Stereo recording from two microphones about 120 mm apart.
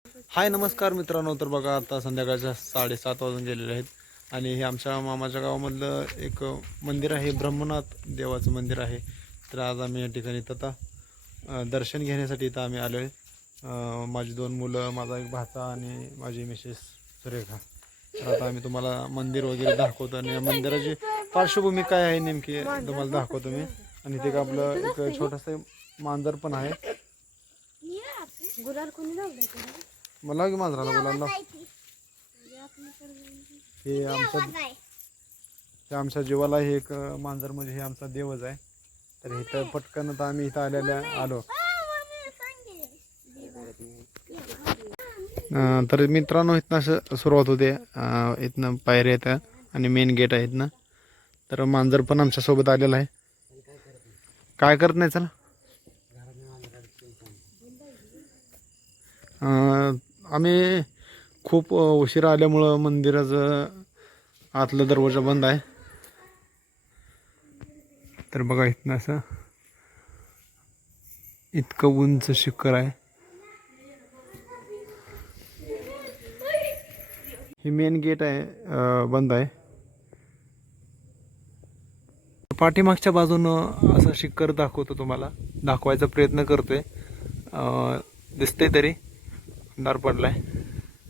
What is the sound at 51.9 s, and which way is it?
Speech, 20° right (ahead or behind).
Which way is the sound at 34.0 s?
50° left (ahead or behind).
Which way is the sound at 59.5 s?
40° right (ahead or behind).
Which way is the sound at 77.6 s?
25° right (ahead or behind).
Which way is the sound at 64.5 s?
35° right (ahead or behind).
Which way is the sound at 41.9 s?
10° right (ahead or behind).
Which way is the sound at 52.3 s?
30° right (ahead or behind).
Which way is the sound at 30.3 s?
Centre (ahead or behind).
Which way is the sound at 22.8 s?
10° right (ahead or behind).